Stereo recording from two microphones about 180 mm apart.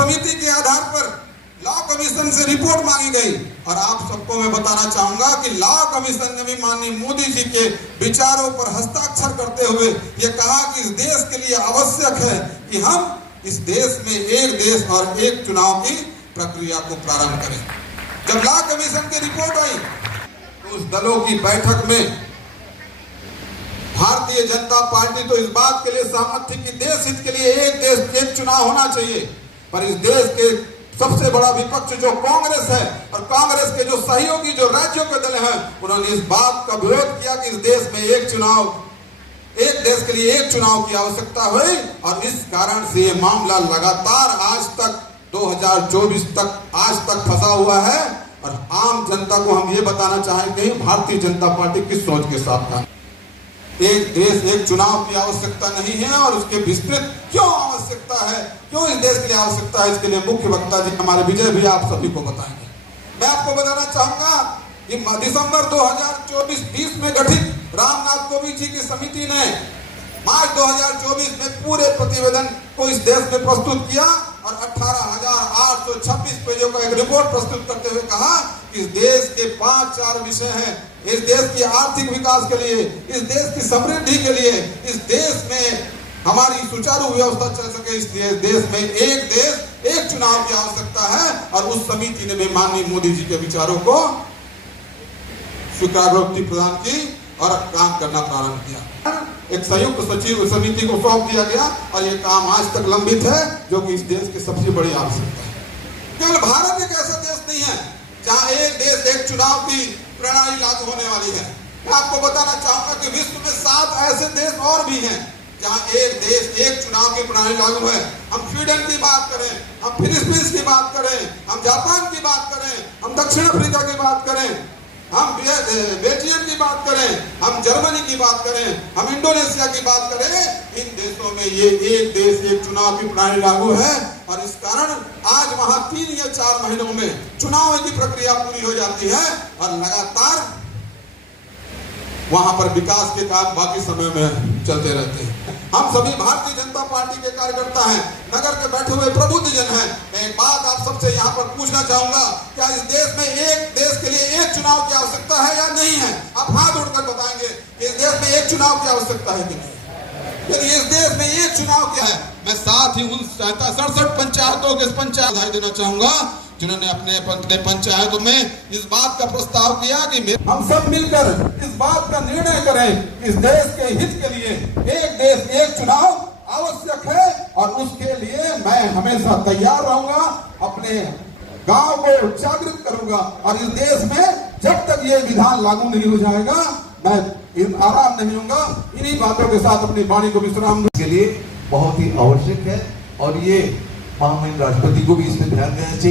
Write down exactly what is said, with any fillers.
समिति के आधार पर लॉ कमीशन से रिपोर्ट मांगी गई और आप सबको मैं बताना चाहूंगा कि लॉ कमीशन ने भी माननीय मोदी जी के विचारों पर हस्ताक्षर करते हुए ये कहा कि इस देश के लिए आवश्यक है कि हम इस देश में एक देश और एक चुनाव की प्रक्रिया को प्रारंभ करें। जब लॉ कमीशन की रिपोर्ट आई तो उस दलों की बैठक में भारतीय जनता पार्टी तो इस बात के लिए सहमत थी कि देश हित के लिए एक देश एक चुनाव होना चाहिए, पर इस देश के सबसे बड़ा विपक्ष जो कांग्रेस है और कांग्रेस के जो सहयोगी जो राज्यों के दल हैं, उन्होंने इस बात का विरोध किया कि इस देश में एक चुनाव एक देश के लिए एक चुनाव की आवश्यकता हुई और इस कारण से ये मामला लगातार आज तक दो हज़ार चौबीस तक आज तक फंसा हुआ है। और आम जनता को हम ये बताना चाहेंगे भारतीय जनता पार्टी किस सोच के साथ था। एक देश एक चुनाव की आवश्यकता नहीं है और उसके विस्तृत क्यों आवश्यकता है, क्यों इस देश के लिए आवश्यकता है, इसके लिए मुख्य वक्ता जी हमारे विजय भी आप सभी को बताएंगे। मैं आपको बताना चाहूंगा कि दिसंबर दो हज़ार चौबीस बीस में गठित रामनाथ कोविंद जी की समिति ने मार्च दो हज़ार चौबीस में पूरे प्रतिवेदन को इस देश में प्रस्तुत किया और अठारह हजार आठ सौ छब्बीस पेजों का एक रिपोर्ट प्रस्तुत करते हुए कहा कि इस देश के पांच चार विषय हैं, इस देश की आर्थिक विकास के लिए, इस देश की समृद्धि के लिए, इस देश में हमारी सुचारू व्यवस्था चल सके, इसलिए इस देश में एक देश एक चुनाव की आवश्यकता है। और उस समिति ने भी माननीय मोदी जी के विचारों को स्वीकारोक्ति प्रदान की और काम करना प्रारंभ किया। एक संयुक्त सचिव समिति को सौंप दिया गया और ये काम आज तक लंबित है, जो कि इस देश की सबसे बड़ी आवश्यकता है। केवल भारत एक ऐसा देश नहीं है जहां एक देश एक चुनाव की प्रणाली लागू होने वाली है। मैं आपको बताना चाहूंगा कि विश्व में सात ऐसे देश और भी हैं जहां एक देश एक चुनाव की प्रणाली लागू है। हम स्वीडन की बात करें, हम फिलीपींस की बात करें, हम जापान की बात करें, हम दक्षिण अफ्रीका की बात करें, हम बेल्जियम की बात करें, हम जर्मनी की बात करें, हम इंडोनेशिया की बात करें, इन देशों में ये एक देश एक चुनाव की प्रणाली लागू है। और इस कारण आज वहां तीन या चार महीनों में चुनाव की प्रक्रिया पूरी हो जाती है और लगातार वहां पर विकास के काम बाकी समय में चलते रहते हैं। हम सभी भारतीय जनता पार्टी के कार्यकर्ता हैं, नगर के बैठे हुए प्रबुद्ध जन हैं। मैं एक बात आप सबसे यहाँ पर पूछना चाहूंगा, क्या इस देश में एक देश के लिए एक चुनाव की आवश्यकता है या नहीं है? आप हाथ उठकर बताएंगे कि इस देश में एक चुनाव की आवश्यकता है कि नहीं? यदि इस देश में एक चुनाव क्या है, मैं साथ ही उन सड़सठ पंचायतों के पंचायत बधाई देना चाहूंगा जिन्होंने अपने अपने पंचायतों में इस बात का प्रस्ताव किया कि हम सब मिलकर इस बात का निर्णय करें, इस देश के हित के लिए एक देश एक चुनाव आवश्यक है और उसके लिए मैं हमेशा तैयार रहूंगा, अपने गांव को जागृत करूंगा। और इस देश में जब तक ये विधान लागू नहीं हो जाएगा मैं आराम नहीं लूंगा। इन्हीं बातों के साथ अपनी वाणी को विश्राम के लिए बहुत ही आवश्यक है और ये महामहिम राष्ट्रपति को भी इसमें ध्यान देना चाहिए।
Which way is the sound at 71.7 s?
30° left (ahead or behind).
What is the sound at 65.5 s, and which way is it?
Music, 30° left (ahead or behind).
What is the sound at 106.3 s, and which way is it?
A man's voice, 30° left (ahead or behind).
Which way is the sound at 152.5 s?
30° left (ahead or behind).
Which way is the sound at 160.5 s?
35° left (ahead or behind).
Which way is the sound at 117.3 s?
35° left (ahead or behind).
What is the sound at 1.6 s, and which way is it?
A man's voice, 35° left (ahead or behind).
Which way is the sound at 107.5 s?
35° left (ahead or behind).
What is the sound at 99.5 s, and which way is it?
Speech, 30° left (ahead or behind).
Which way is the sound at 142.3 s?
35° left (ahead or behind).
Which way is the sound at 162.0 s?
30° right (ahead or behind).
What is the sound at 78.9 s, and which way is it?
A man's voice, 30° left (ahead or behind).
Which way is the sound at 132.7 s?
35° left (ahead or behind).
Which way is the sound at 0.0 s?
35° left (ahead or behind).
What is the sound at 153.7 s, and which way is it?
Music, 30° left (ahead or behind).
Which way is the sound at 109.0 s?
35° left (ahead or behind).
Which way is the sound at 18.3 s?
35° left (ahead or behind).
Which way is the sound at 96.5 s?
35° left (ahead or behind).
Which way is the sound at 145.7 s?
30° left (ahead or behind).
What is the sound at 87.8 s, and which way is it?
Speech, 35° left (ahead or behind).